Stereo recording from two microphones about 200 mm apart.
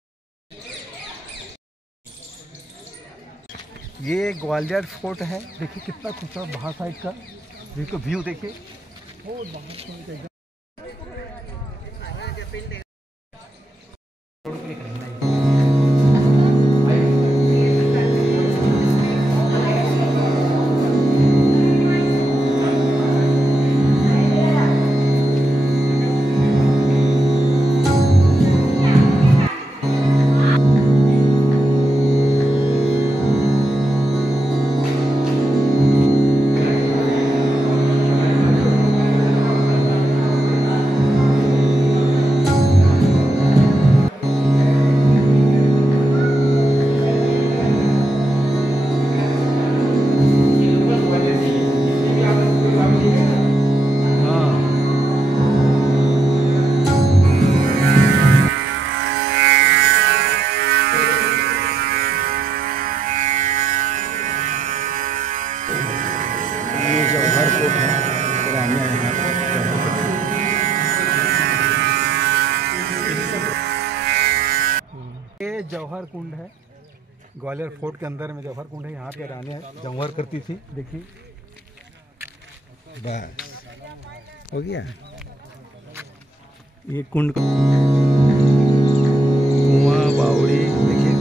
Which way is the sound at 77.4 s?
10° right (ahead or behind).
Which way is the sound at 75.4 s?
Centre (ahead or behind).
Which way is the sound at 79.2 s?
10° left (ahead or behind).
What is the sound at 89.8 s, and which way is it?
Music, centre (ahead or behind).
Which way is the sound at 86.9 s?
10° left (ahead or behind).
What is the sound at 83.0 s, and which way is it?
Speech, 40° left (ahead or behind).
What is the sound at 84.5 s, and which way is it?
Speech, 60° left (ahead or behind).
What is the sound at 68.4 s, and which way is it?
Music, 40° right (ahead or behind).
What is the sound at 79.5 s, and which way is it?
Speech, 25° left (ahead or behind).